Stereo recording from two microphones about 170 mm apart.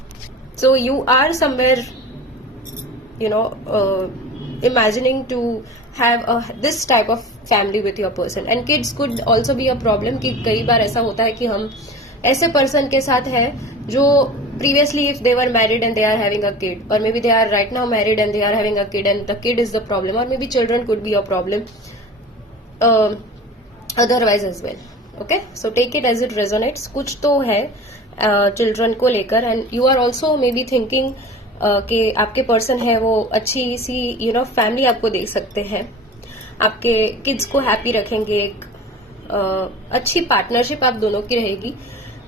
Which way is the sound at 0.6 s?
15° left (ahead or behind).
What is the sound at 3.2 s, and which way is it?
A woman's voice, 20° left (ahead or behind).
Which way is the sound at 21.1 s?
15° left (ahead or behind).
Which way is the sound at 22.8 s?
15° left (ahead or behind).